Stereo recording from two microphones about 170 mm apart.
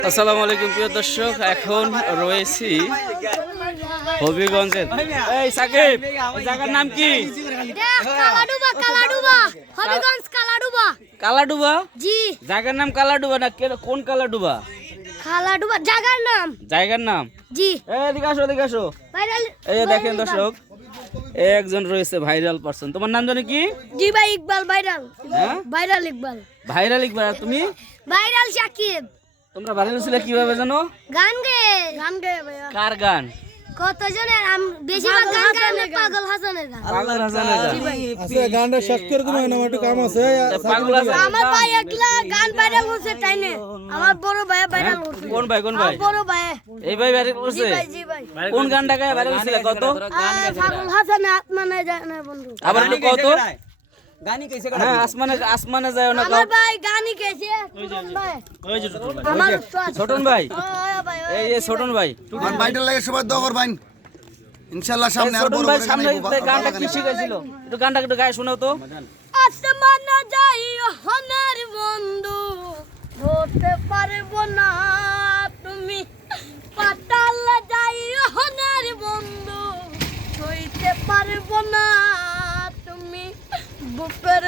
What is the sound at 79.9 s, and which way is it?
Vehicle, 60° left (ahead or behind).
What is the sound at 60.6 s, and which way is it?
A child's voice, 5° right (ahead or behind).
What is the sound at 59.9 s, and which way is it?
Speech, 15° right (ahead or behind).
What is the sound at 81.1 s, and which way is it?
Female singing, 5° left (ahead or behind).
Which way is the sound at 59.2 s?
Centre (ahead or behind).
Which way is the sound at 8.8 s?
5° left (ahead or behind).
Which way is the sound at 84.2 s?
Centre (ahead or behind).